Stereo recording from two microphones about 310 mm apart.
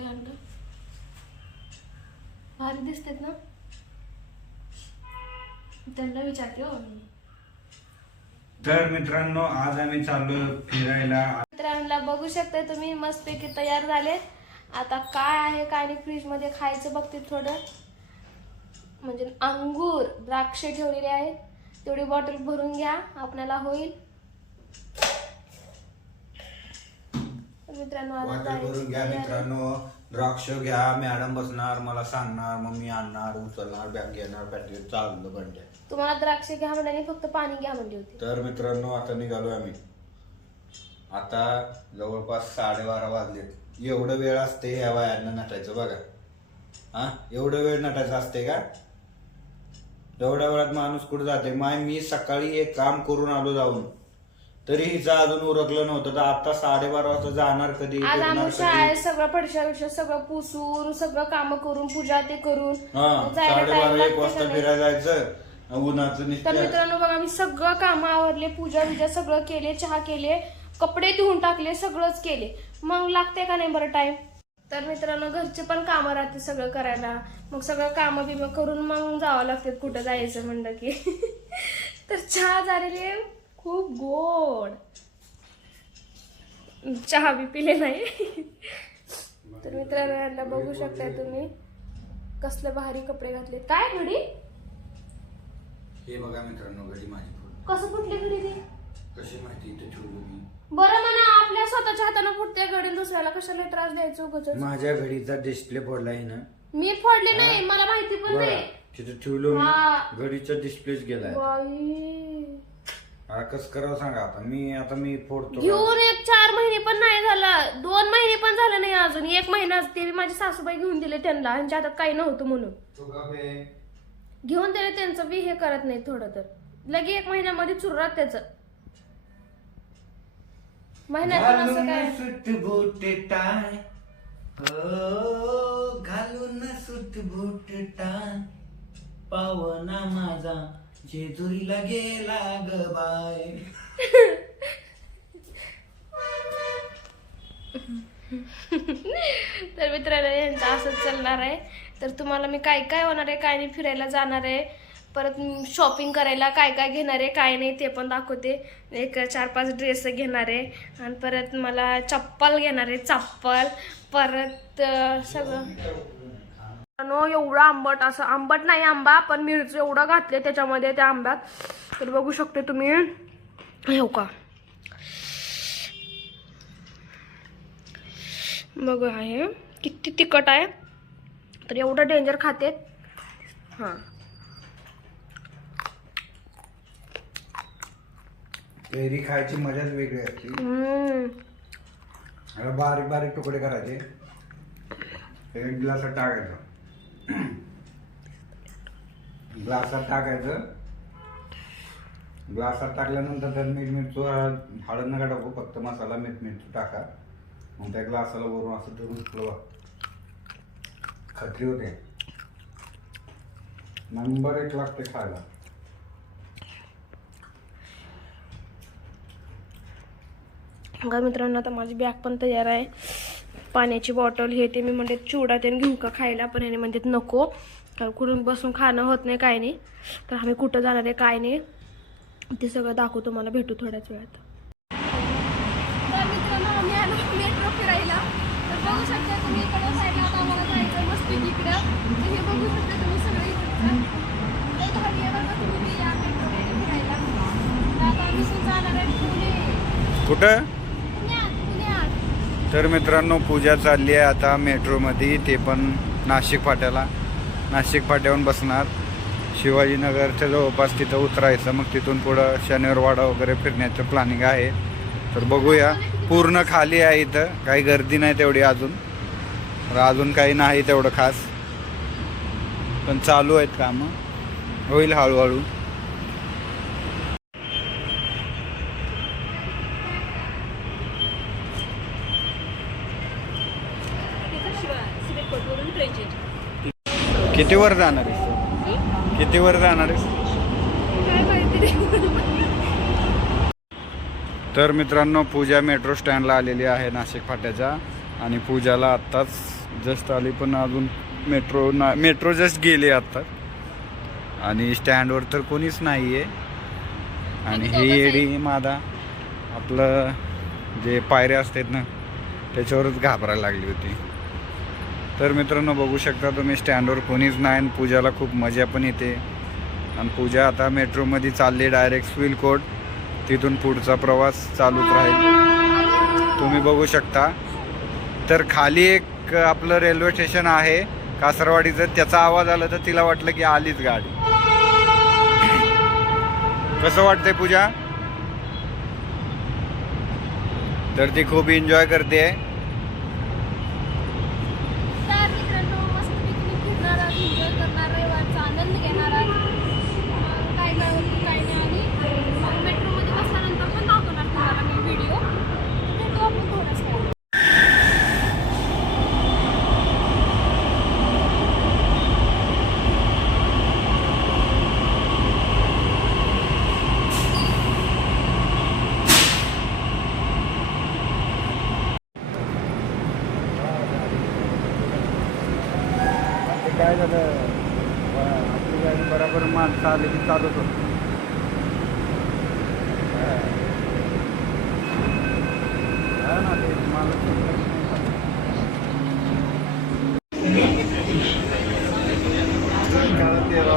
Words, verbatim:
भारी दिसतात ना, त्यांना विचारते हो मी. तर मित्रांनो आज आम्ही चाललो फिरायला. मित्रांना बघू शकता तुम्ही मस्तपैकी तयार झाले. आता काय आहे काय नाही फ्रीज मध्ये खायचं बघते थोडं. म्हणजे अंगूर द्राक्ष ठेवलेले आहेत, तेवढी बॉटल भरून घ्या आपल्याला होईल. मित्रांनो आता भरून घ्या. मित्रांनो द्राक्ष घ्या, मॅडम बसणार मला सांगणार, मम्मी आणणार उचलणार बॅग घेणार पॅकेट चाललं म्हणजे. तुम्हाला द्राक्ष घ्या म्हणजे फक्त पाणी घ्या म्हणजे होते. तर मित्रांनो आता निघालोय आम्ही. आता जवळपास साडेबारा वाजलेत. एवढं वेळ असते या वयानं नटायचं बघा. हा एवढं वेळ नटायचं असते का? एवढ्या वेळात माणूस कुठे जाते? माय मी सकाळी एक काम करून आलो जाऊन, तरी हिचं अजून उरकलं नव्हतं. तर आता साडेबारा वाजता जाणार कधी? सगळं पडशा विषय सगळं पुसून सगळं काम करून पूजा ते करून साडेबारा एक वाजता फिरायला जायचं उन्हाचं. तर मित्रांनो बघा मी सगळं काम आवरले, पूजा विजा सगळं केले, चहा केले, कपडे धुवून टाकले, सगळंच केले. मग लागते का नाही बरं टाइम? तर मित्रांनो घरचे पण कामं राहते सगळं करायला. मग सगळं कामं बिम करून मग जावं लागते कुठं जायचं म्हणलं की. तर चहा झालेले खूप गोड, चहा बी पिले नाही. तर मित्रांनो यांना बघू शकताय तुम्ही कसले भारी कपडे घातले. काय घडी हे बघा मित्रांनो, घडी माझी कसं फुटली घडी ती कशी माहिती इथे ठेवली. बरं म्हणा आपल्या स्वतःच्या हाताने फुटते घडी, दुसऱ्याला कशाला त्रास द्यायचो? माझ्या घडीचा डिस्प्ले फोडलाय ना. मी फोडले नाही, मला माहिती पण नाही. तिथे ठेवलो घडीचा डिस्प्लेच गेलाय. कस करावं सांगा आता. मी आता मी फोडतो घेऊन एक चार महिने पण नाही झाला, दोन महिने पण झाले नाही अजून. एक महिना ते माझी सासूबाई घेऊन दिले त्यांना, त्यांच्या हातात काही नव्हतं म्हणून घेऊन दिले. त्यांचं बी हे करत नाही थोडं, तर लगे एक महिन्यामध्ये चुररात त्याच महिन्यात असं काय सुट बूट टाय हो घालून सुट बूट टाय पावना माझा जेजुरीला गेला ग बाय. तर मित्रांनो यांचं असंच चालणार आहे. तर तुम्हाला मी काय काय होणार आहे काय नाही, फिरायला जाणार आहे, परत शॉपिंग करायला काय काय घेणार आहे काय नाही ते पण दाखवते. एक चार पाच ड्रेस घेणार आहे आणि परत मला चप्पल घेणार आहे, चप्पल परत सगळं. एवढा आंबट, असं आंबट नाही आंबा पण मिरची एवढं घातले त्याच्यामध्ये त्या आंब्यात. तर बघू शकते तुम्ही हो का, बघू आहे किती तिखट आहे. तर एवढं डेंजर खाते. हां कैरी खायची मजाच वेगळी असते. बारीक बारीक तुकडे करायचे, एक ग्लासात टाकायचं, ग्लासात टाकायचं ग्लासात टाकल्यानंतर त्यात मीठ मिरचू हळद नका टाकू, फक्त मसाला मीठ मिरचू टाका. मग त्या ग्लासाला वरून असं धरून ठेवा, खत्री होते. नंबर एक लागते खायला. बघा मित्रांनो, आता माझी बॅग पण तयार आहे. पाण्याची बॉटल हे ते मी म्हणते चिवडा ते घेऊ का खायला, पण याने म्हणतात नको, कुठून बसून खाणं होत नाही काय नाही. तर आम्ही कुठं जाणार आहे काय नाही ते सगळं दाखवतो, मला भेटू थोड्याच वेळात. तर मित्रांनो आम्ही आलो मेट्रो फिरायला. तर बघू शकता तुम्ही इकडं साईडला आता आम्हाला जायचं मस्ती इकडं. तर हे बघू शकता तुम्ही सगळे इकडचं भारी आहे बघा तुम्ही या मेट्रोमध्ये फिरायला. तर आता आम्ही जाणार आहे पुणे. कुठं? तर मित्रांनो पूजा चालली आहे आता मेट्रोमध्ये, ते पण नाशिक फाट्याला. नाशिक फाट्याहून बसणार, शिवाजीनगरच्या जवळपास तिथं उतरायचं, मग तिथून पुढं शनिवारवाडा वगैरे फिरण्याचं प्लॅनिंग आहे. तर बघूया, पूर्ण खाली आहे इथं, काही गर्दी नाही तेवढी अजून, तर अजून काही नाही तेवढं खास, पण चालू आहेत कामं, होईल हळूहळू. किती वर जाणार आहेस? किती वर जाणार आहेस? तर मित्रांनो पूजा मेट्रो स्टँडला आलेली आहे नाशिक फाट्याच्या, आणि पूजाला आत्ताच जस्ट आली, पण अजून मेट्रो ना मेट्रो जस्ट गेली आत्ताच, आणि स्टँडवर तर कोणीच नाही आहे. आणि ही येडी मादा आपलं जे पायऱ्या असतात ना त्याच्यावरच घाबरायला लागली होती. तर मित्रांनो बघू शकता तुम्ही स्टँडवर कोणीच नाही, आणि पूजाला खूप मजा पण येते. आणि पूजा आता मेट्रोमध्ये चालली डायरेक्ट सिव्हिल कोर्ट, तिथून पुढचा प्रवास चालूच राहील तुम्ही बघू शकता. तर खाली एक आपलं रेल्वे स्टेशन आहे कासरवाडीचं, त्याचा आवाज आला तर तिला वाटलं की आलीच गाडी. कसं वाटतंय पूजा? तर ती खूप एन्जॉय करते. काय झालं, आपली गाडी बरोबर माणसं आले की चालत होत. ना ते मला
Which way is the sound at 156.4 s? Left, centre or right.
Centre.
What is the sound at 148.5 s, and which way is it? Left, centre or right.
A woman's voice, centre.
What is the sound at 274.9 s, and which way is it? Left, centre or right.
Speech, centre.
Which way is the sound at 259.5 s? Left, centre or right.
Centre.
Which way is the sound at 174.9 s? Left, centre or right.
Centre.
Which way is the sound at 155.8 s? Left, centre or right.
Left.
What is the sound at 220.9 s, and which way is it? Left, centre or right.
A woman's voice, centre.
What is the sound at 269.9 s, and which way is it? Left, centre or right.
Speech, centre.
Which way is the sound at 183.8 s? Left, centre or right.
Centre.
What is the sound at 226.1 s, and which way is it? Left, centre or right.
Speech, right.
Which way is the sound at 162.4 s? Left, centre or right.
Centre.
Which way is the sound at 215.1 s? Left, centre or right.
Centre.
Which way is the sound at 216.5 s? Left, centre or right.
Right.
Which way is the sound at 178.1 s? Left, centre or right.
Centre.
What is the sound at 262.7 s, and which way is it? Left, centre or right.
Speech, centre.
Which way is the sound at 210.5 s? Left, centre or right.
Right.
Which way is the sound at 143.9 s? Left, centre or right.
Centre.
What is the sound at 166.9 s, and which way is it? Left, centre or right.
A woman's voice, centre.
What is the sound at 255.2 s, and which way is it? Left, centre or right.
Speech, centre.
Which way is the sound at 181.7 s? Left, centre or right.
Centre.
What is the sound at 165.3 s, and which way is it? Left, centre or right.
A woman's voice, left.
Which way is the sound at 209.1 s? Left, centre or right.
Right.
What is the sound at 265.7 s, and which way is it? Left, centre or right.
Speech, centre.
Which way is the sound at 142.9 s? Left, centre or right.
Left.